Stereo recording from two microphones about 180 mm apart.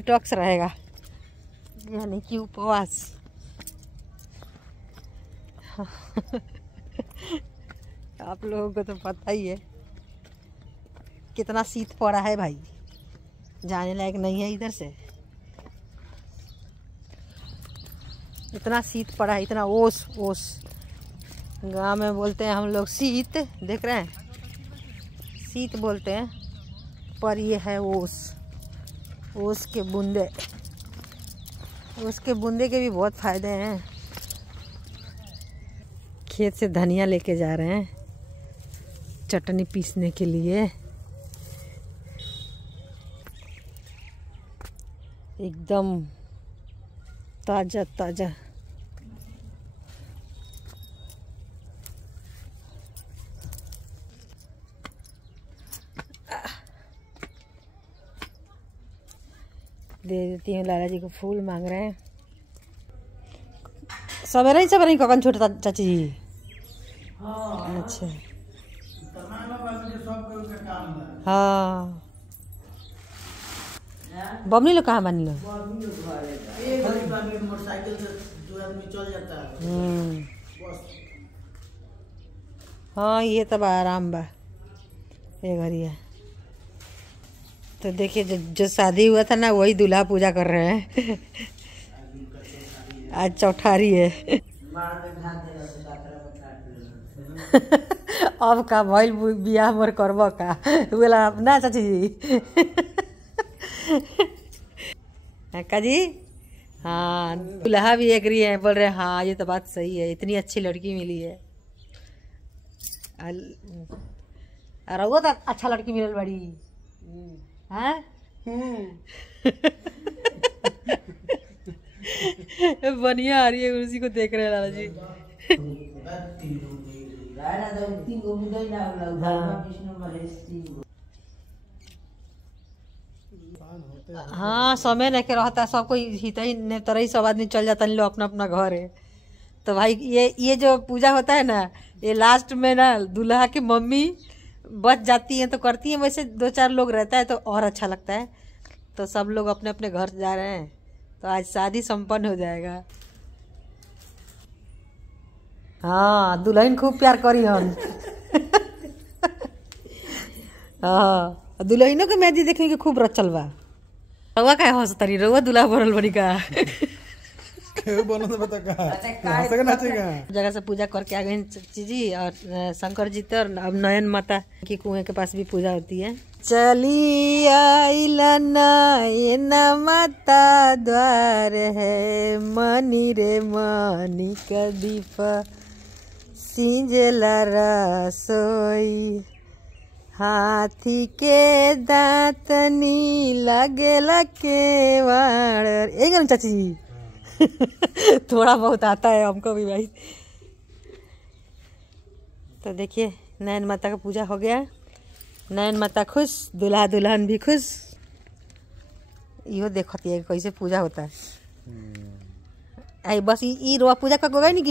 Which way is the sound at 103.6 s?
5° left (ahead or behind).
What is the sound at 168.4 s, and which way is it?
Speech, 25° left (ahead or behind).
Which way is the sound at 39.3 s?
5° right (ahead or behind).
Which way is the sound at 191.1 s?
20° right (ahead or behind).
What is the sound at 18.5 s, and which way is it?
Speech, 10° right (ahead or behind).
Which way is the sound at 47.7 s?
5° right (ahead or behind).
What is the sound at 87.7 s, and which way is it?
A woman's voice, centre (ahead or behind).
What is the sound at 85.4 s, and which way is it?
A woman's voice, 5° right (ahead or behind).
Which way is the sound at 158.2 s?
15° right (ahead or behind).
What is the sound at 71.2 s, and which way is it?
Music, centre (ahead or behind).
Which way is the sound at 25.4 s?
10° right (ahead or behind).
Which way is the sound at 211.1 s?
80° right.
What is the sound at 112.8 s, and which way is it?
Keys jangling, 25° right (ahead or behind).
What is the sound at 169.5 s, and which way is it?
Speech, 10° left (ahead or behind).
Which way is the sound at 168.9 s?
20° right (ahead or behind).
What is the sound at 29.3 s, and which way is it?
Speech, 15° right (ahead or behind).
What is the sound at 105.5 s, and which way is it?
A woman's voice, 10° right (ahead or behind).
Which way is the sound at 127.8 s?
10° right (ahead or behind).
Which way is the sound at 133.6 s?
25° left (ahead or behind).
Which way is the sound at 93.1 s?
5° right (ahead or behind).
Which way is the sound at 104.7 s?
5° right (ahead or behind).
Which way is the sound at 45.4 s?
Centre (ahead or behind).